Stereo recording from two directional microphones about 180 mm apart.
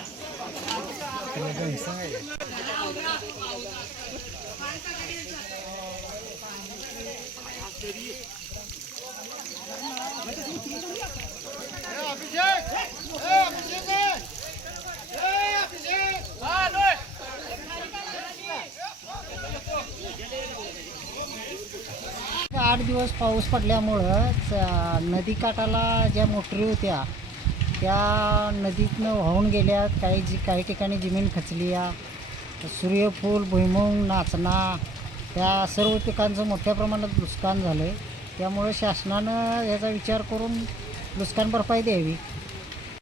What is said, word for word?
आठ दिवस पाऊस पडल्यामुळं नदीकाठाला ज्या मोटरी होत्या त्या नदीतनं वाहून गेल्या. काही जी काही ठिकाणी जमीन खचली आहे. सूर्यफूल, भुईमुग, नाचणा त्या सर्व पिकांचं मोठ्या प्रमाणात नुकसान झालं आहे. त्यामुळे शासनानं याचा विचार करून नुकसान भरपाई द्यावी.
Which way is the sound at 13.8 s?
35° left (ahead or behind).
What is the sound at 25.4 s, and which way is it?
Speech, 15° right (ahead or behind).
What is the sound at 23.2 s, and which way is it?
Speech, 15° right (ahead or behind).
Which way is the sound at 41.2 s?
15° right (ahead or behind).